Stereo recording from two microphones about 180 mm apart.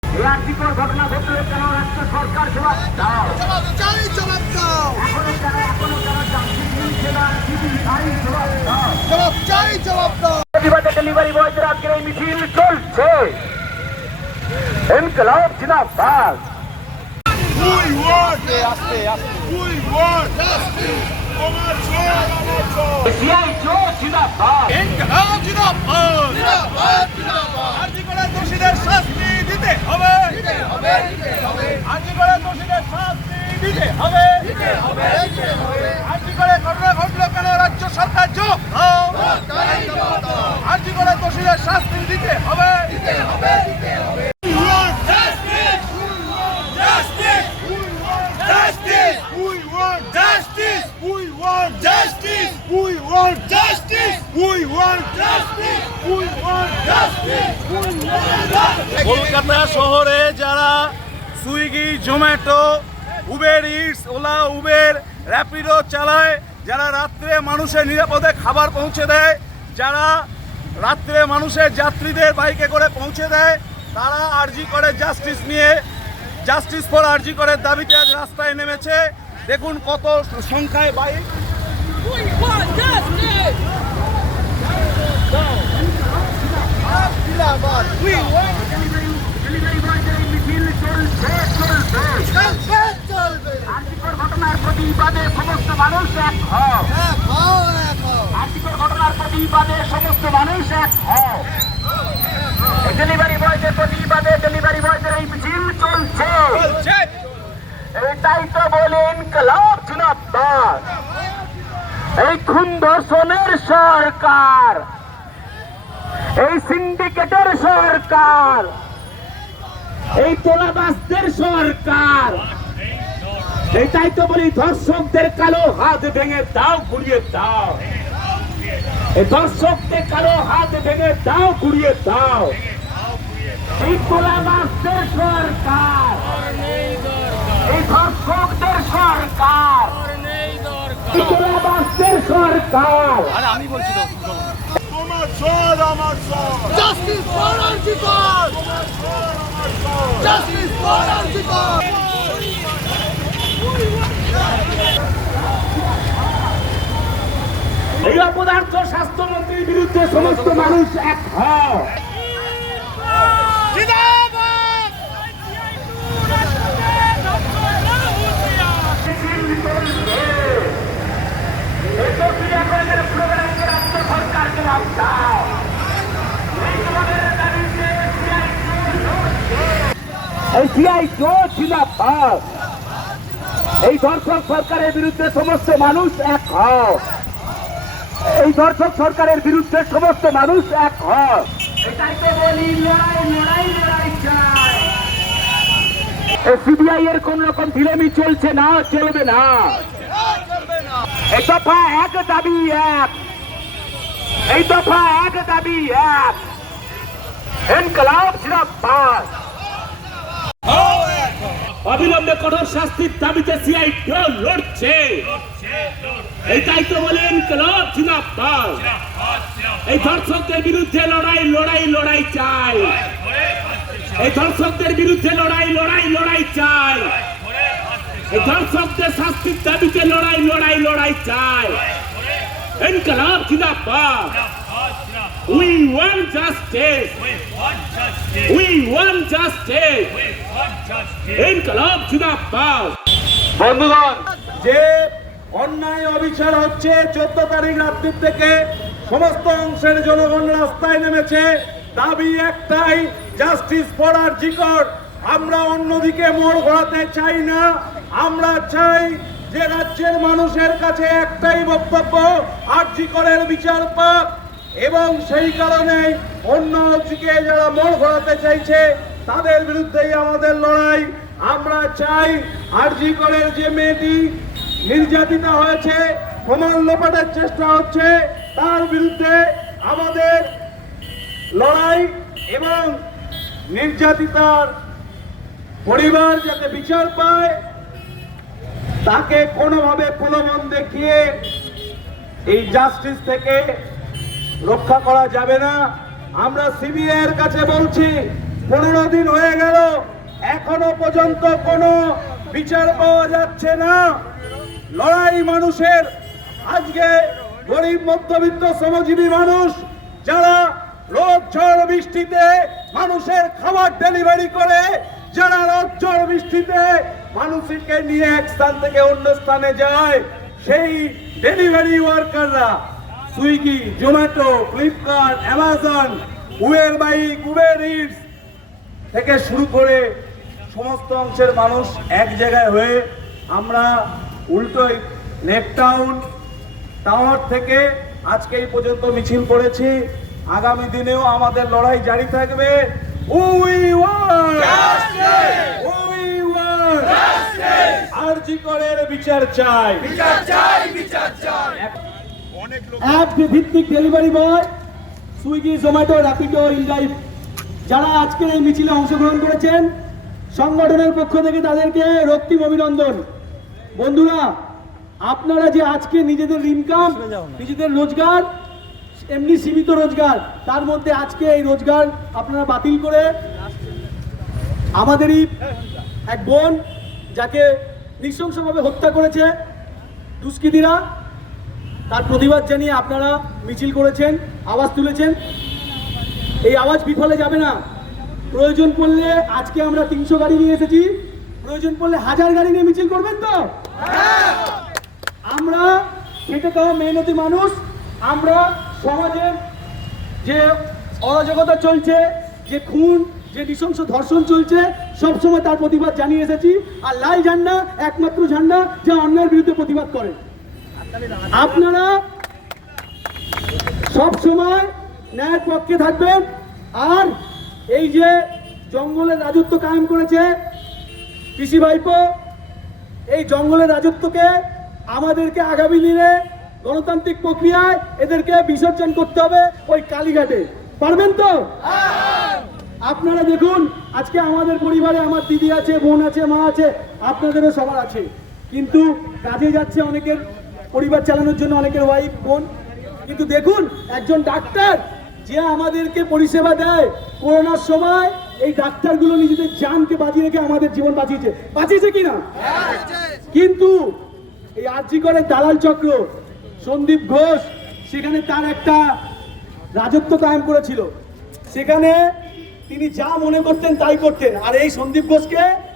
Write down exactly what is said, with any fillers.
এই আর্থিকর ঘটনা ঘটলে কেন রাষ্ট্র সরকার জবাব দাও, জবাব দাও। এখনো কেন এখনো কেন জবাব চাই, জবাব দাও। প্রতিবাদে ডেলিভারি বয়দের আজকের এই মিছিল চলছে। ইনকলাব জিন্দাবাদ। We want justice. We want justice. Omar Shah, Omar Shah. CI জোর জিন্দাবাদ। ইনকলাব জিন্দাবাদ। জিন্দাবাদ জিন্দাবাদ। আর্জিকরের দোষীদের শাস্তি দিতে হবে, দিতে হবে, দিতে হবে। আর্জিকরের দোষীদের শাস্তি দিতে হবে, দিতে হবে, দিতে হবে। আর্জিকরের ঘটনা ঘটলো কেন রাজ্য সরকার জবাব দাও, জবাব দাও। আর্জিকরের দোষীদের শাস্তি দিতে হবে, দিতে হবে, দিতে হবে। Justice! We want justice! We want justice! We want justice! We want justice! Kolkata শহরে যারা Swiggy, Zomato, Uber it's, OLA, Uber, Rapido চালায়, যারা রাত্রে মানুষের নিরাপদে খাবার পৌঁছে দেয়, যারা রাত্রে মানুষের যাত্রীদের বাইকে করে পৌঁছে দেয়, তারা আরজি করে জাস্টিস নিয়ে জাস্টিস ফর আরজি করে দাবিতে আজ রাস্তায় নেমেছে। দেখুন কত সংখ্যায় bike. We want justice! We want ঘটনার প্রতিবাদে সমস্ত মানুষ এক হও, ঘটনার প্রতিবাদে সমস্ত মানুষ এক হও। ডেলিভারি বয়দের প্রতিবাদে ডেলিভারি বয়দের এই মিছিল চলছে। এটাই তো বলে ইনকলাব জিন্দাবাদ। এই খুন ধর্ষণের সরকার, এই সিন্ডিকেটের সরকার, এই তোলাবাজদের সরকার, এটাই তো বলি ধর্ষকদের কালো হাত ভেঙে দাও, গুড়িয়ে দাও। এই ধর্ষকদের কালো হাত ভেঙে দাও, গুড়িয়ে দাও। এই তোলাবাজদের সরকার, এই ধর্ষকদের সরকার, সরকার। আমি বলছি তোমার সর আমার সর। Justice for RG Kar, justice for RG Kar. এই অপদার্থ স্বাস্থ্যমন্ত্রীর বিরুদ্ধে সমস্ত মানুষ এক হও। এই সিআই জোর জিন্দাবাদ। এই ধর্ষক সরকারের বিরুদ্ধে সমস্ত মানুষ এক হও। এই ধর্ষক সরকারের বিরুদ্ধে সমস্ত মানুষ এক হও। এটাই তো বলি লড়াই লড়াই লড়াই চাই। সিবিআই এর কোন রকম ঢিলেমি চলছে না, চলবে না। এই দফা এক দাবি এক, এই দফা এক দাবি এক। ইনকলাব জিন্দাবাদ। অবিলম্বে কঠোর শাস্তির দাবিতে সিআই লড়ছে। এটাই তো বলে ইনকলাব জিন্দাবাদ। এই ধর্ষকদের বিরুদ্ধে লড়াই লড়াই লড়াই চাই। এই ধর্ষকদের বিরুদ্ধে লড়াই লড়াই লড়াই চাই। এই ধর্ষকদের শাস্তির দাবিতে লড়াই লড়াই লড়াই চাই। ইনকলাব জিন্দাবাদ। We want justice. We want justice. We want justice. We want justice. Inqilab জিন্দাবাদ। বন্ধুগণ, যে অন্যায় অবিচার হচ্ছে চোদ্দ তারিখ রাত্রি থেকে সমস্ত অংশের জনগণ রাস্তায় নেমেছে। দাবি একটাই, জাস্টিস ফর আরজি কর। আমরা অন্যদিকে মোড় ঘোরাতে চাই না। আমরা চাই যে রাজ্যের মানুষের কাছে একটাই বক্তব্য, আরজি করের বিচার পাক। এবং সেই কারণে অন্য দিকে যারা মোড় ঘোরাতে চাইছে তাদের বিরুদ্ধেই আমাদের লড়াই। আমরা চাই আরজি করের যে মেয়েটি নির্যাতিতা হয়েছে, প্রমাণ লোপাটের চেষ্টা হচ্ছে, তার বিরুদ্ধে আমাদের লড়াই এবং নির্যাতিতার পরিবার যাতে বিচার পায়, তাকে কোনোভাবে প্রলোভন দেখিয়ে এই জাস্টিস থেকে রক্ষা করা যাবে না। আমরা সিবিআই এর কাছে বলছি, পনেরো দিন হয়ে গেল, এখনো পর্যন্ত কোনো বিচার পাওয়া যাচ্ছে না। লড়াই মানুষের, আজকে গরিব মধ্যবিত্ত শ্রমজীবী মানুষ যারা রোদ ঝড় বৃষ্টিতে মানুষের খাবার ডেলিভারি করে, যারা রোদ ঝড় বৃষ্টিতে মানুষকে নিয়ে এক স্থান থেকে অন্য স্থানে যায়, সেই delivery ওয়ার্কাররা Swiggy, Zomato, Flipkart, Amazon, Uber bike, Uber it's থেকে শুরু করে সমস্ত অংশের মানুষ এক জায়গায় হয়ে আমরা উল্টোই নেকটাউন টাওয়ার থেকে আজকে এই পর্যন্ত মিছিল করেছি। আগামী দিনেও আমাদের লড়াই জারি থাকবে। We want justice, we want justice, আরজি করের বিচার চাই, বিচার চাই, বিচার চাই। অ্যাপ ভিত্তিক delivery boy, Swiggy, Zomato, Rapido, inDrive যারা আজকের এই মিছিলে অংশগ্রহণ করেছেন, সংগঠনের পক্ষ থেকে তাদেরকে রক্তিম অভিনন্দন। বন্ধুরা, আপনারা যে আজকে নিজেদের ইনকাম, নিজেদের রোজগার, এমনি সীমিত রোজগার, তার মধ্যে আজকে এই রোজগার আপনারা বাতিল করে আমাদেরই এক বোন যাকে নৃশংসভাবে হত্যা করেছে দুষ্কৃতীরা, তার প্রতিবাদ জানিয়ে আপনারা মিছিল করেছেন, আওয়াজ তুলেছেন। এই আওয়াজ বিফলে যাবে না। প্রয়োজন পড়লে আজকে আমরা তিনশো গাড়ি নিয়ে এসেছি, প্রয়োজন পড়লে হাজার গাড়ি নিয়ে মিছিল করবেন তো? আমরা খেটে খাওয়া মেহনতি মানুষ, আমরা সমাজের যে অরাজকতা চলছে, যে খুন, যে নৃশংস ধর্ষণ চলছে, সবসময় তার প্রতিবাদ জানিয়ে এসেছি। আর লাল ঝান্ডা একমাত্র ঝান্ডা যা অন্যায়ের বিরুদ্ধে প্রতিবাদ করে। আপনারা সব সময় ন্যায়ের পক্ষে থাকবেন। আর এই যে জঙ্গলের রাজত্ব কায়েম করেছে পিসি ভাইপো, এই জঙ্গলের রাজত্বকে আমাদেরকে আগামী দিনে গণতান্ত্রিক প্রক্রিয়ায় এদেরকে বিসর্জন করতে হবে ওই কালীঘাটে। পারবেন তো? আপনারা দেখুন, আজকে আমাদের পরিবারে আমার দিদি আছে, বোন আছে, মা আছে, আপনাদেরও সবার আছে, কিন্তু কাজে যাচ্ছে অনেকের, পরিবার চালানোর জন্য অনেকের ওয়াইফ, বোন। কিন্তু দেখুন, একজন ডাক্তার যে আমাদেরকে পরিষেবা দেয়, করোনার সময় এই ডাক্তারগুলো নিজেদের জানকে বাঁচিয়ে রেখে আমাদের জীবন বাঁচিয়েছে, বাঁচিয়েছে কিনা? কিন্তু এই আরজি করের দালাল চক্র সন্দীপ ঘোষ সেখানে তার একটা রাজত্ব কায়েম করেছিল, সেখানে তিনি যা মনে করতেন তাই করতেন। আর এই সন্দীপ ঘোষকে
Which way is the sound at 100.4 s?
5° left (ahead or behind).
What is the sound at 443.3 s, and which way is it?
A man's voice, 15° left (ahead or behind).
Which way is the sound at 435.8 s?
10° left (ahead or behind).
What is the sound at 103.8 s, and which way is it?
Speech, 5° left (ahead or behind).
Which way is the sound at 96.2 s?
5° left (ahead or behind).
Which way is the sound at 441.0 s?
10° left (ahead or behind).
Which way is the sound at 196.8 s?
25° right (ahead or behind).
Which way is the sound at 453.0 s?
60° left (ahead or behind).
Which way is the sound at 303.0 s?
10° left (ahead or behind).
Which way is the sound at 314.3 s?
Centre (ahead or behind).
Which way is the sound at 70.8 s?
10° left (ahead or behind).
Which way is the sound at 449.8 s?
30° right (ahead or behind).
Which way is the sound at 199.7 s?
40° left (ahead or behind).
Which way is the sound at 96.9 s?
20° right (ahead or behind).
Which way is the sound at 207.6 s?
10° left (ahead or behind).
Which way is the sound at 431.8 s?
25° left (ahead or behind).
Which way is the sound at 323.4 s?
5° left (ahead or behind).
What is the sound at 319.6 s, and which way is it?
A man's voice, 55° right (ahead or behind).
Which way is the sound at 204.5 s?
10° left (ahead or behind).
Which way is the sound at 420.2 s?
5° left (ahead or behind).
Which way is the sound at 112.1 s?
5° left (ahead or behind).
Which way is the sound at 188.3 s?
10° left (ahead or behind).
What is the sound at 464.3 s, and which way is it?
Speech, 50° left (ahead or behind).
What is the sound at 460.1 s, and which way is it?
A man's voice, 15° left (ahead or behind).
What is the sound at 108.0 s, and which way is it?
Speech, 5° left (ahead or behind).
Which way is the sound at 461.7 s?
45° left (ahead or behind).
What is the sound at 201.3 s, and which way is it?
Speech, 15° left (ahead or behind).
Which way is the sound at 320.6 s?
10° left (ahead or behind).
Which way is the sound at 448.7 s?
15° right (ahead or behind).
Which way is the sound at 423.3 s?
10° left (ahead or behind).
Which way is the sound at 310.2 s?
5° right (ahead or behind).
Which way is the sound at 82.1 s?
10° right (ahead or behind).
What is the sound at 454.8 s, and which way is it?
A man's voice, 10° left (ahead or behind).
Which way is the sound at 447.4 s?
30° right (ahead or behind).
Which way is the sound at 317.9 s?
Centre (ahead or behind).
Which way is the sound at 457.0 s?
5° left (ahead or behind).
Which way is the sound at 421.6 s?
10° left (ahead or behind).